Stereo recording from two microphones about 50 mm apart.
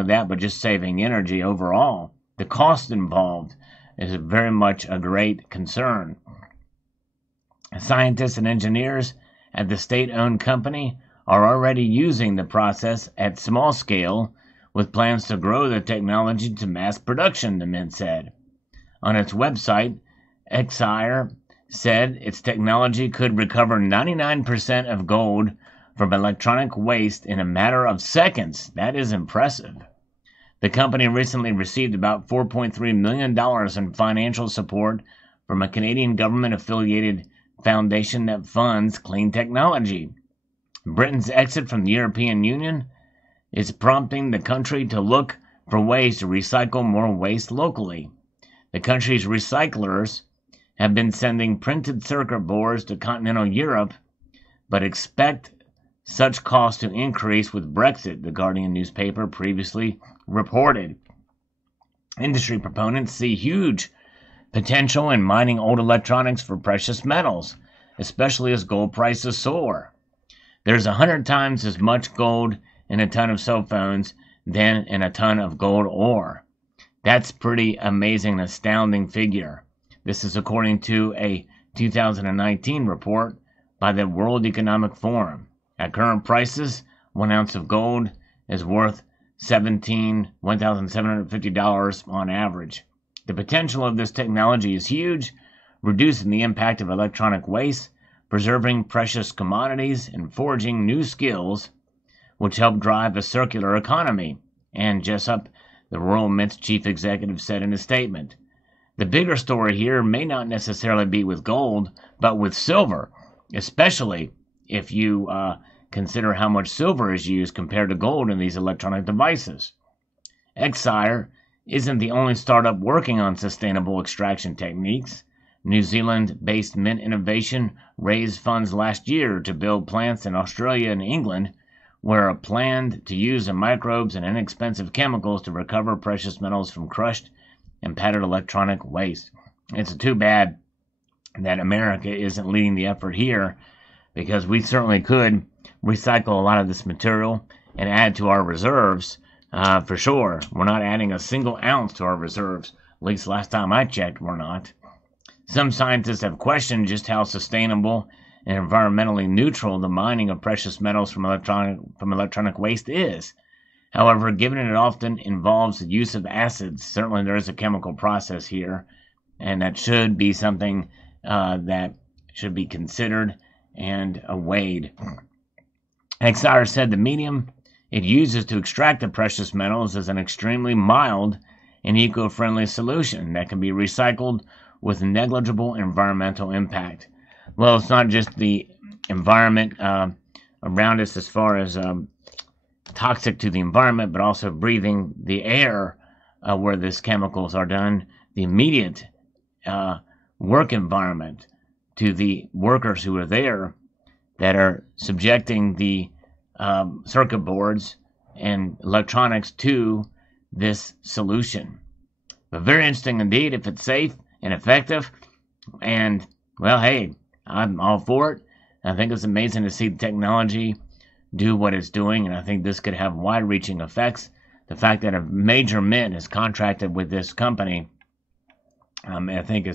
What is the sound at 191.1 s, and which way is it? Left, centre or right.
Speech, left.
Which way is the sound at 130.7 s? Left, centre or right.
Left.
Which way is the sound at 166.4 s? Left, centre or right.
Centre.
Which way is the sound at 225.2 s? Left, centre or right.
Left.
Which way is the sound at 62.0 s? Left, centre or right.
Left.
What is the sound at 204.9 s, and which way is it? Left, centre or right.
Speech, centre.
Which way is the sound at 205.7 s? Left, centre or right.
Left.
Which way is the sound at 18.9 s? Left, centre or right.
Left.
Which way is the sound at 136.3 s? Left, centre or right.
Centre.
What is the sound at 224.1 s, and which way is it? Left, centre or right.
Speech, centre.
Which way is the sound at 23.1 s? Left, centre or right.
Left.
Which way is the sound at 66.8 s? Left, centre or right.
Centre.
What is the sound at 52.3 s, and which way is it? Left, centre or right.
Speech, left.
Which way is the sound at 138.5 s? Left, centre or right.
Left.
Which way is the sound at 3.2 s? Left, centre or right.
Left.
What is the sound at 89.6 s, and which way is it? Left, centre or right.
Speech, left.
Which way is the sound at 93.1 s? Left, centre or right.
Left.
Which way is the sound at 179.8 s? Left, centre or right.
Left.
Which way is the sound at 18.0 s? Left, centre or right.
Centre.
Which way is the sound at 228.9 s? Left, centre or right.
Left.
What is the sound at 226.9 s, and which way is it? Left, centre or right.
Speech, left.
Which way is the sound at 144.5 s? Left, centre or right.
Left.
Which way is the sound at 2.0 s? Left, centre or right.
Left.